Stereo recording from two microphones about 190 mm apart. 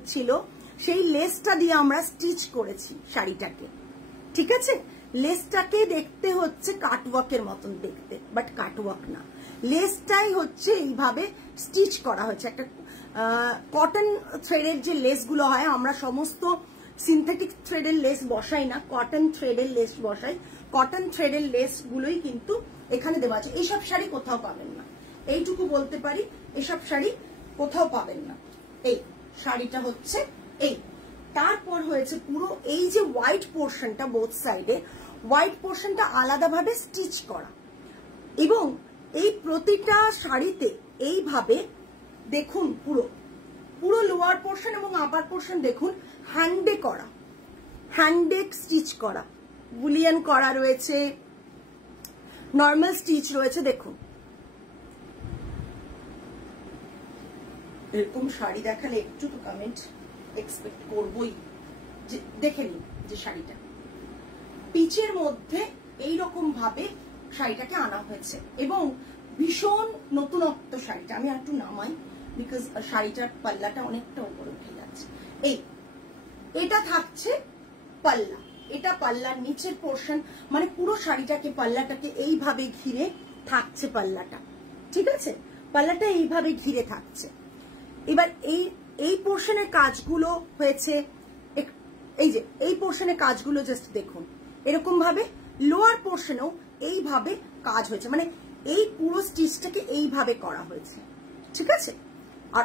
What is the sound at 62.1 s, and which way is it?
A woman's voice, 20° left (ahead or behind).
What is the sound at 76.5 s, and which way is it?
A woman's voice, 20° left (ahead or behind).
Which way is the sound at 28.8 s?
15° left (ahead or behind).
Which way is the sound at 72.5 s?
20° left (ahead or behind).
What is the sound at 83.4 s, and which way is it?
A woman's voice, 10° left (ahead or behind).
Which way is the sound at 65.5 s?
20° left (ahead or behind).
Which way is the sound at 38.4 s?
15° left (ahead or behind).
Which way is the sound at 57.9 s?
15° left (ahead or behind).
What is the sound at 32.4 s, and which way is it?
A woman's voice, 15° left (ahead or behind).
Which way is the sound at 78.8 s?
20° left (ahead or behind).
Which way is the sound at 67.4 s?
20° left (ahead or behind).